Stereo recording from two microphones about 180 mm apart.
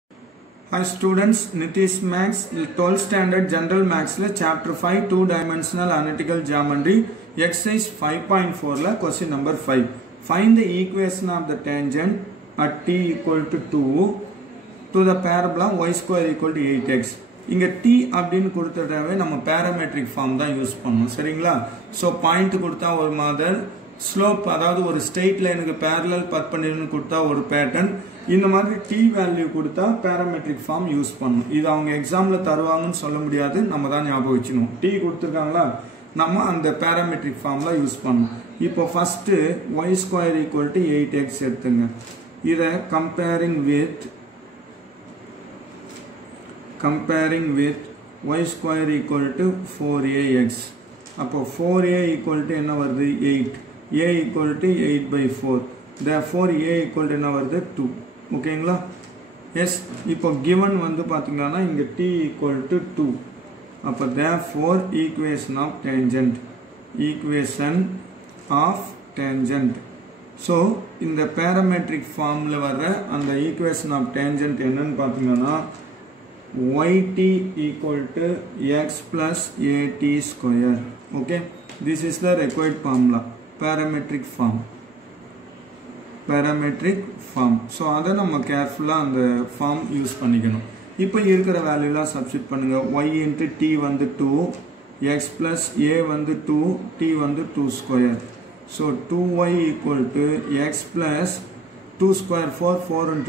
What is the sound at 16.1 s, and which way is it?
Speech, 55° right (ahead or behind).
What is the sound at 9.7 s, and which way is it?
Speech, 60° right (ahead or behind).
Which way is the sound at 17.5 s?
60° right (ahead or behind).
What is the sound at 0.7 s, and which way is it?
Speech, 60° right (ahead or behind).